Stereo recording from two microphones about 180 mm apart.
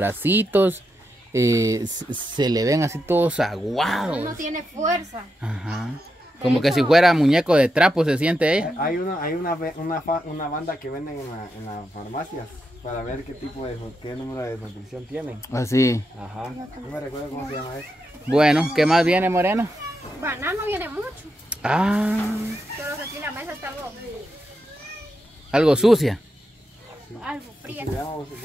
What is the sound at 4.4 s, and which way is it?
A woman's voice, 45° right (ahead or behind).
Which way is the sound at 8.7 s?
55° left (ahead or behind).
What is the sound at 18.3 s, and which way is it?
A woman's voice, 5° right (ahead or behind).